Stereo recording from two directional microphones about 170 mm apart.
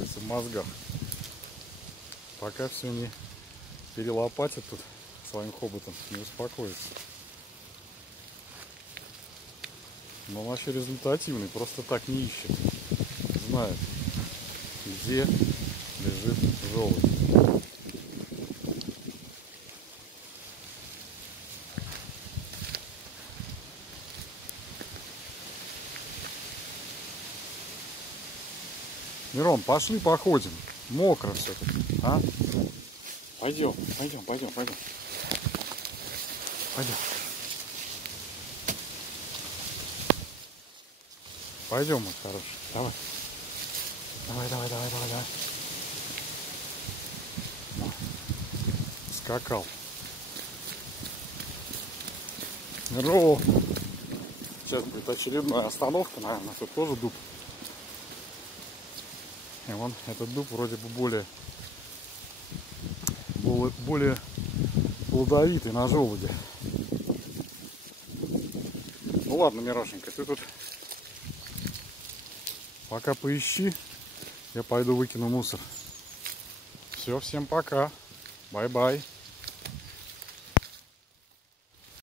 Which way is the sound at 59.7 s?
10° left (ahead or behind).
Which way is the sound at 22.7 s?
70° right (ahead or behind).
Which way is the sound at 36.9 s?
50° right (ahead or behind).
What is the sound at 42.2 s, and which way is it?
Speech, 35° left (ahead or behind).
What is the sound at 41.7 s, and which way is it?
Speech, 20° left (ahead or behind).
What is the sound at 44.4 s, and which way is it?
Speech, 25° left (ahead or behind).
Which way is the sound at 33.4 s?
40° left (ahead or behind).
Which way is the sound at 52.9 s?
20° left (ahead or behind).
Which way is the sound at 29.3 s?
20° left (ahead or behind).